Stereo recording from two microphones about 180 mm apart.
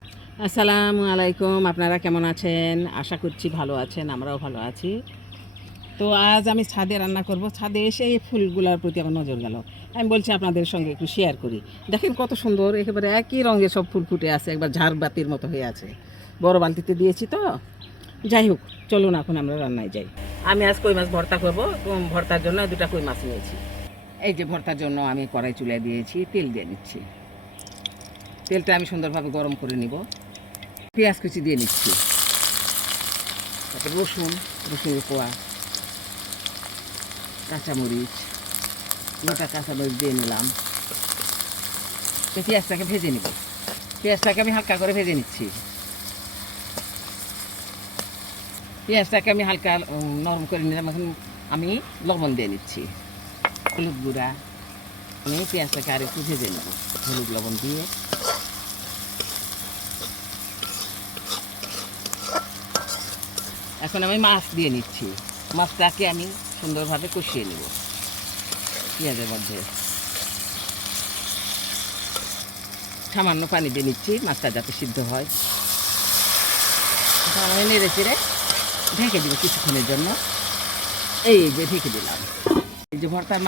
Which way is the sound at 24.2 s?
70° right (ahead or behind).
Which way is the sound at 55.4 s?
70° left (ahead or behind).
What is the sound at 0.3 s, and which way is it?
Speech, 30° left (ahead or behind).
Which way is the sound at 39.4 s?
75° left (ahead or behind).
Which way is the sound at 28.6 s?
70° right (ahead or behind).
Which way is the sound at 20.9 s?
15° right (ahead or behind).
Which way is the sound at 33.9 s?
75° left (ahead or behind).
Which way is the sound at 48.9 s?
65° left (ahead or behind).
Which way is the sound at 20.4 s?
15° right (ahead or behind).